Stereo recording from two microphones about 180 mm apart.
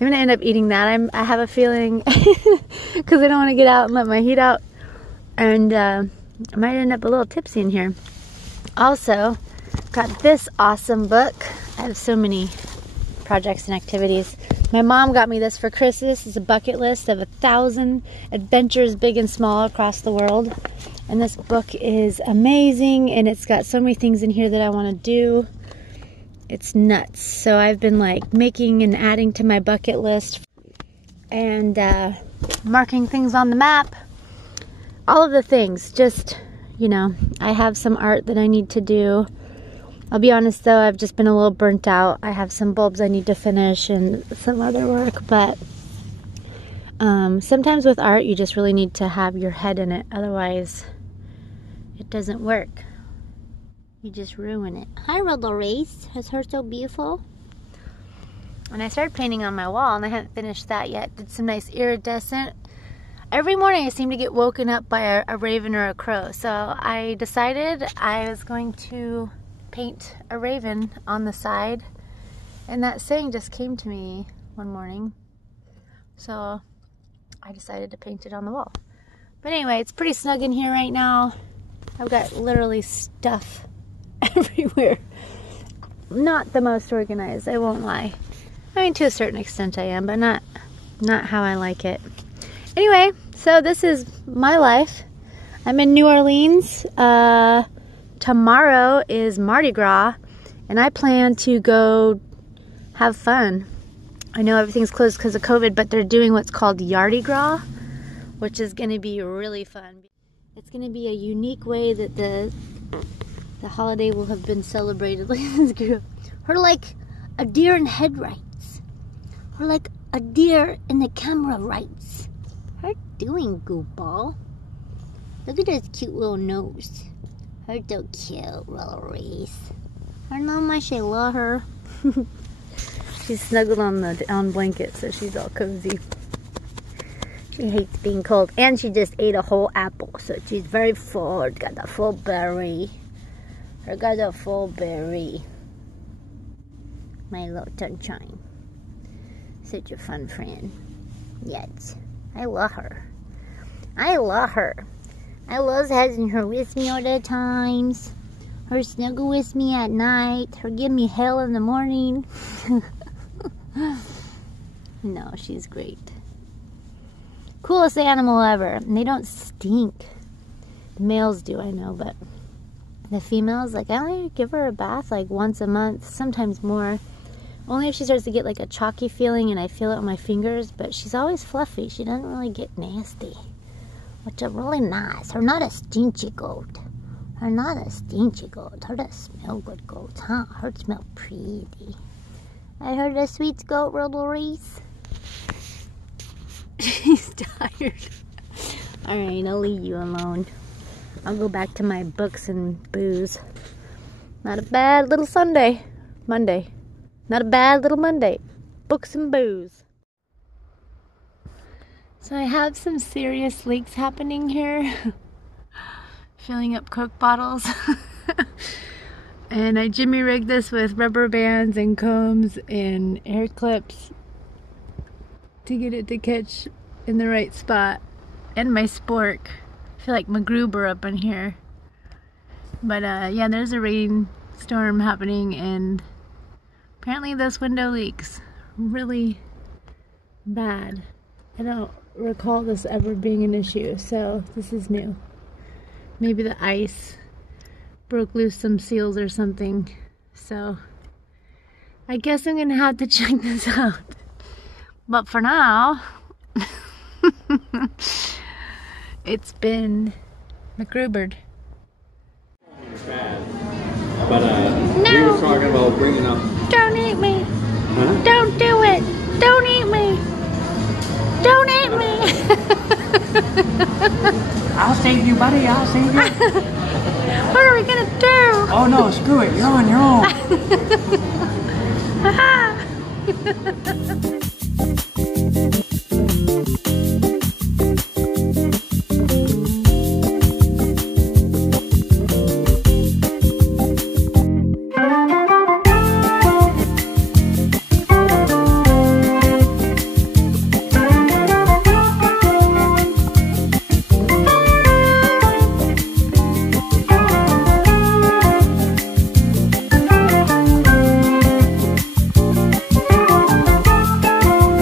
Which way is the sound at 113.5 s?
40° left (ahead or behind).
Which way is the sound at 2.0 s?
30° right (ahead or behind).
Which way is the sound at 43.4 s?
35° right (ahead or behind).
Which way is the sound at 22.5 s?
40° right (ahead or behind).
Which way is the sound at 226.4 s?
60° left (ahead or behind).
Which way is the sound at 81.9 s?
60° left (ahead or behind).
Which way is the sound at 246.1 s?
10° left (ahead or behind).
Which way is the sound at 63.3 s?
10° left (ahead or behind).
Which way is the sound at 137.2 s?
15° left (ahead or behind).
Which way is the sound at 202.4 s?
10° right (ahead or behind).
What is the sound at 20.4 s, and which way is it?
Speech, 20° right (ahead or behind).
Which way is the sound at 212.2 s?
Centre (ahead or behind).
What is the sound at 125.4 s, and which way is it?
Speech, 50° left (ahead or behind).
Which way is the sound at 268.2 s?
5° right (ahead or behind).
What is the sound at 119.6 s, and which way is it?
Speech, 55° left (ahead or behind).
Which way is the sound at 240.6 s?
45° left (ahead or behind).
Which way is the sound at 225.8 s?
15° left (ahead or behind).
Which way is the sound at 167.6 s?
20° left (ahead or behind).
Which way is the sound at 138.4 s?
10° left (ahead or behind).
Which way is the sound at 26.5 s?
60° right (ahead or behind).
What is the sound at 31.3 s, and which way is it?
Speech, 55° right (ahead or behind).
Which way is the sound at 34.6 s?
20° right (ahead or behind).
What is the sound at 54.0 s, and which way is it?
Speech, 10° left (ahead or behind).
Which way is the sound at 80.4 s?
30° left (ahead or behind).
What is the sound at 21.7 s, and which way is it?
A woman's voice, 40° right (ahead or behind).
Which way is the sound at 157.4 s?
20° left (ahead or behind).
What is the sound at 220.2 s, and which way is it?
Speech, 5° left (ahead or behind).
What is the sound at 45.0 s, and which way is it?
A woman's voice, 30° right (ahead or behind).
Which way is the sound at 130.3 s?
45° left (ahead or behind).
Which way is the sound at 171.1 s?
25° left (ahead or behind).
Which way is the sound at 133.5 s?
15° left (ahead or behind).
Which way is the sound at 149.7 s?
20° left (ahead or behind).